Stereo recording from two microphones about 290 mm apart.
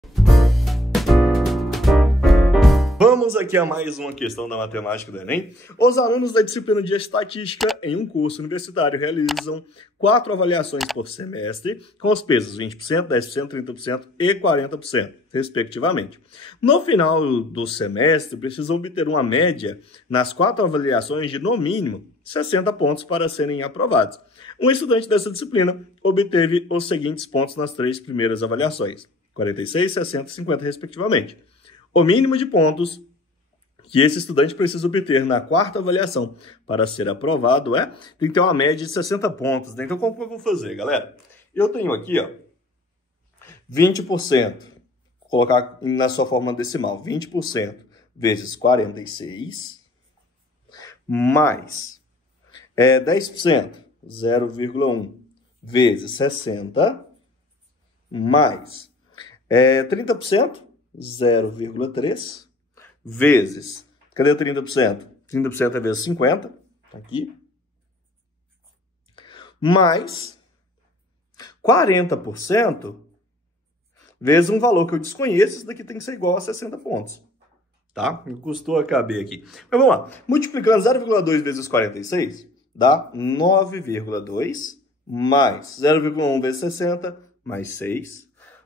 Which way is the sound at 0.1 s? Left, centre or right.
Centre.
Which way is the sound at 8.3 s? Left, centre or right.
Centre.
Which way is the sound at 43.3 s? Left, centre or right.
Centre.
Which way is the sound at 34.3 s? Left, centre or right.
Centre.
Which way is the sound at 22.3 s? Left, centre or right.
Centre.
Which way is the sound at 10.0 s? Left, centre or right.
Centre.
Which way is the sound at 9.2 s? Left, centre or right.
Centre.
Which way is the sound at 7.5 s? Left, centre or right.
Centre.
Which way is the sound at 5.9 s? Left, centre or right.
Centre.